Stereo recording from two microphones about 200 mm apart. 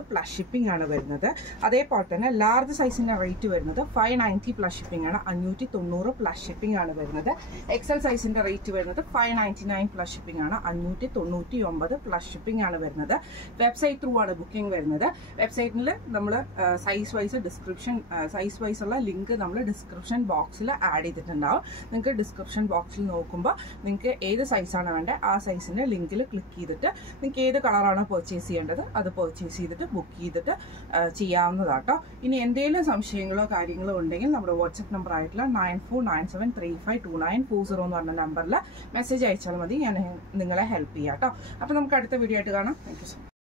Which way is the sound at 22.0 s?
30° right (ahead or behind).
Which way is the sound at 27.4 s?
25° right (ahead or behind).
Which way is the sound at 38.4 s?
25° right (ahead or behind).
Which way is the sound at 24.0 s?
25° right (ahead or behind).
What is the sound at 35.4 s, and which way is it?
A woman's voice, 30° right (ahead or behind).